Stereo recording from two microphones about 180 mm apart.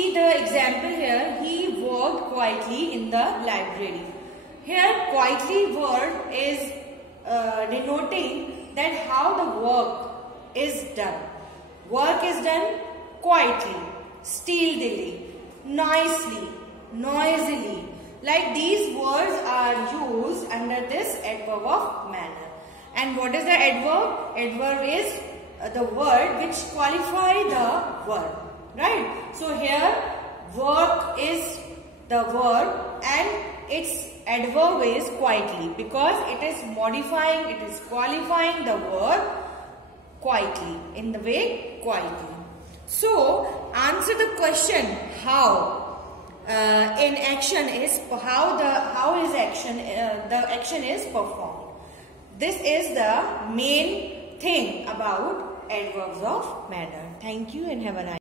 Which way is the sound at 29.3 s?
40° right (ahead or behind).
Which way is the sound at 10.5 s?
40° right (ahead or behind).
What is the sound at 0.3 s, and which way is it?
A woman's voice, 50° right (ahead or behind).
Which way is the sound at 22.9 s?
45° right (ahead or behind).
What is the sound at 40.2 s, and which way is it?
A woman's voice, 45° right (ahead or behind).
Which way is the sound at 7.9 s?
40° right (ahead or behind).